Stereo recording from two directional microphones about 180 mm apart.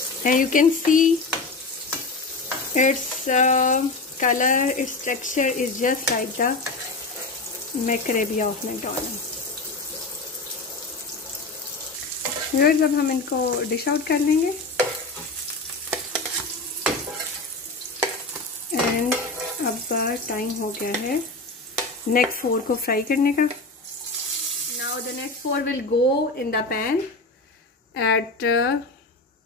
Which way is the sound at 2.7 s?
45° left (ahead or behind).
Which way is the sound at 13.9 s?
50° left (ahead or behind).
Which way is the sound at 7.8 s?
45° left (ahead or behind).